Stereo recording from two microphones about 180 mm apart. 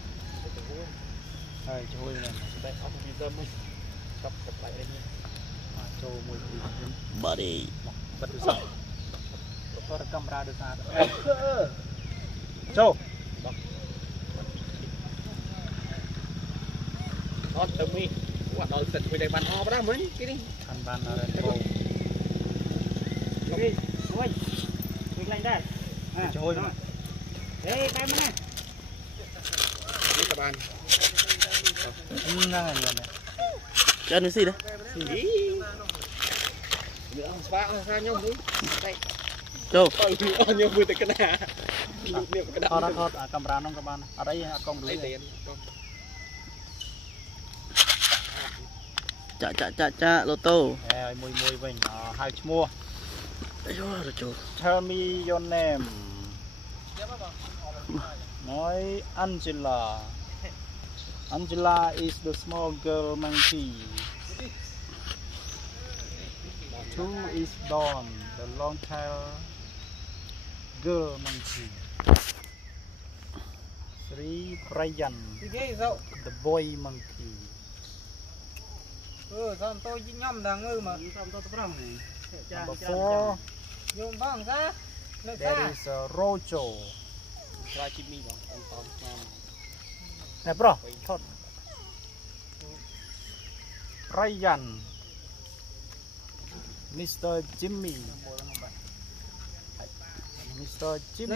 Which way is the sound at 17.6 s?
55° right (ahead or behind).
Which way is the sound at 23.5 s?
50° right (ahead or behind).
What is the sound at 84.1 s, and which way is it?
Speech, 20° right (ahead or behind).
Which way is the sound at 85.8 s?
20° left (ahead or behind).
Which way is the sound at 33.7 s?
10° right (ahead or behind).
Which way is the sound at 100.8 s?
15° left (ahead or behind).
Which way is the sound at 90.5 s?
15° left (ahead or behind).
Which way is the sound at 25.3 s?
55° right (ahead or behind).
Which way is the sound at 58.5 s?
10° left (ahead or behind).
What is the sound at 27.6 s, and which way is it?
Speech, 60° right (ahead or behind).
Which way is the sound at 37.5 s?
55° right (ahead or behind).